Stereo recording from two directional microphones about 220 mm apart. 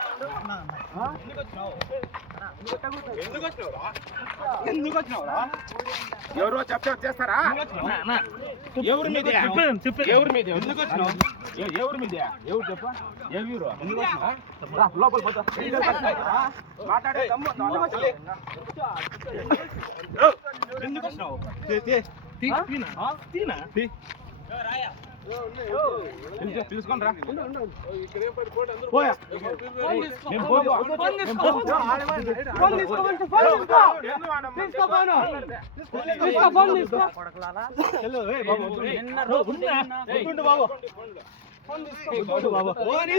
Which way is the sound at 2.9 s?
5° right (ahead or behind).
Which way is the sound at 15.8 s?
5° right (ahead or behind).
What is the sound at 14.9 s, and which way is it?
Speech, 30° right (ahead or behind).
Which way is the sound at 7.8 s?
20° left (ahead or behind).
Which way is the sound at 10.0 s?
45° left (ahead or behind).